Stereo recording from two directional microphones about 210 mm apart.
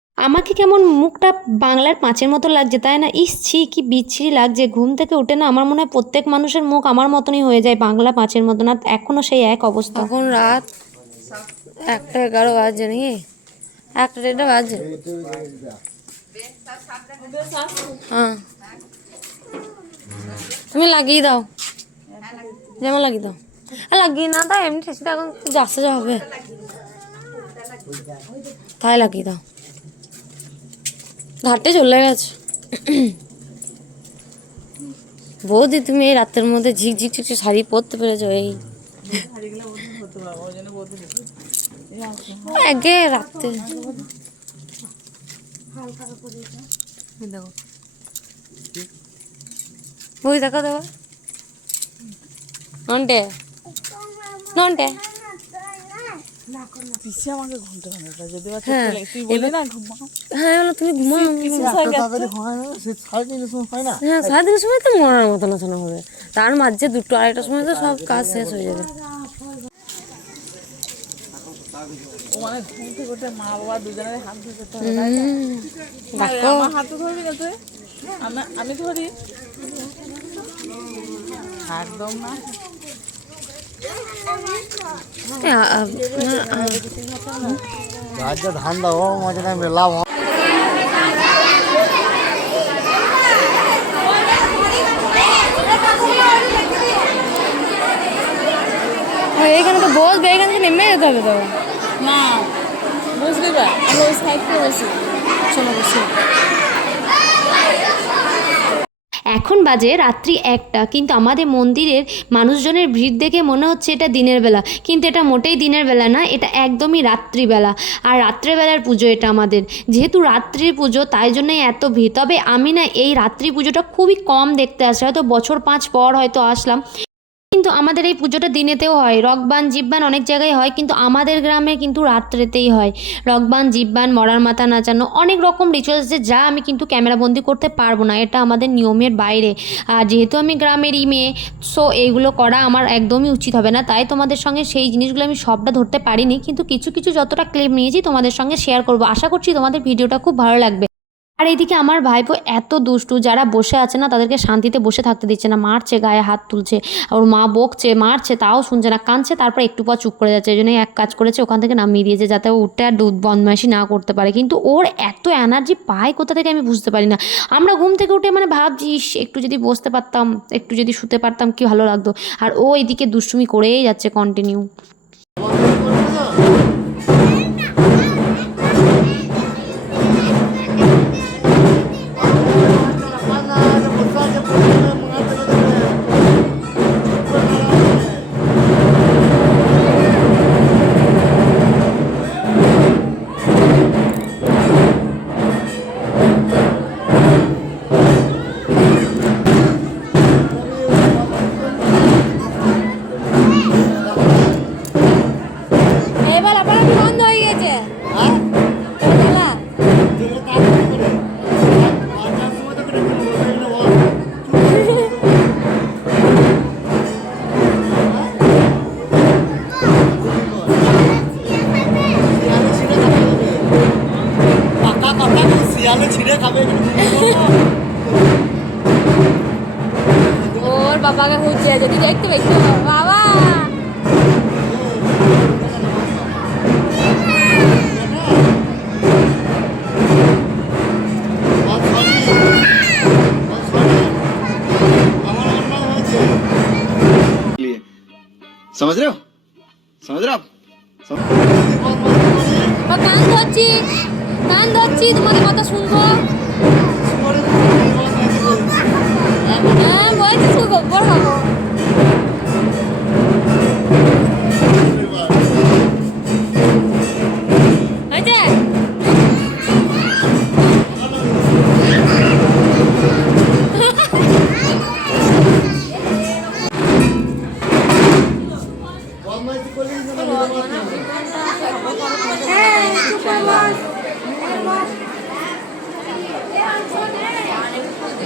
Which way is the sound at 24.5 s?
15° left (ahead or behind).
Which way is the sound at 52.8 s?
25° left (ahead or behind).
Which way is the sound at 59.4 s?
20° left (ahead or behind).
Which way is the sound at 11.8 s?
40° left (ahead or behind).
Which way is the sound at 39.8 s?
35° left (ahead or behind).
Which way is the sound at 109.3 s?
40° right (ahead or behind).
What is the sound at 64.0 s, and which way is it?
Speech, 55° left (ahead or behind).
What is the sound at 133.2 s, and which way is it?
A woman's voice, 35° right (ahead or behind).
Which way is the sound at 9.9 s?
30° left (ahead or behind).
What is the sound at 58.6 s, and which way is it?
Speech, 45° left (ahead or behind).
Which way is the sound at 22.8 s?
25° left (ahead or behind).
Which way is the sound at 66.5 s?
50° left (ahead or behind).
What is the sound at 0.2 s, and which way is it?
A woman's voice, 35° right (ahead or behind).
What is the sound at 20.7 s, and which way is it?
Speech, 25° left (ahead or behind).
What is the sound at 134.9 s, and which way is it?
A woman's voice, 30° right (ahead or behind).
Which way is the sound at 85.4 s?
45° left (ahead or behind).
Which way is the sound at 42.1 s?
30° left (ahead or behind).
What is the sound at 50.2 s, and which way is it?
Speech, 10° left (ahead or behind).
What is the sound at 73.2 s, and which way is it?
Speech, 20° left (ahead or behind).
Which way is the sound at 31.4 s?
25° left (ahead or behind).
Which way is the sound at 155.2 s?
30° right (ahead or behind).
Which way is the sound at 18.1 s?
35° left (ahead or behind).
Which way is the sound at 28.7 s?
35° left (ahead or behind).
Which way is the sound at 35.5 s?
35° left (ahead or behind).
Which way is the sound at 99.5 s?
35° left (ahead or behind).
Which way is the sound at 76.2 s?
30° left (ahead or behind).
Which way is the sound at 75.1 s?
45° left (ahead or behind).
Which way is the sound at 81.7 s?
15° left (ahead or behind).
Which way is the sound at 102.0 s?
25° left (ahead or behind).